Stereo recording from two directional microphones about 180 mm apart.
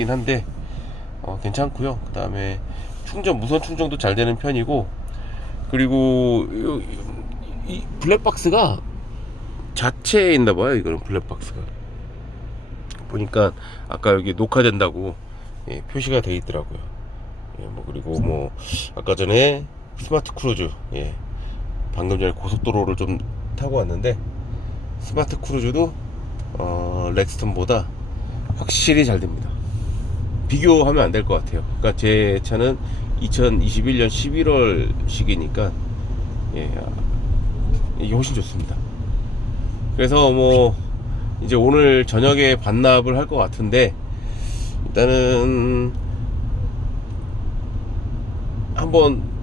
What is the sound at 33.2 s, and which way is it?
Speech, 70° left (ahead or behind).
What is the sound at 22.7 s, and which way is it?
Speech, 50° left (ahead or behind).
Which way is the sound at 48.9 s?
65° left (ahead or behind).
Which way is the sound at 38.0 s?
70° left (ahead or behind).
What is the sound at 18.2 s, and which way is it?
Speech, 35° left (ahead or behind).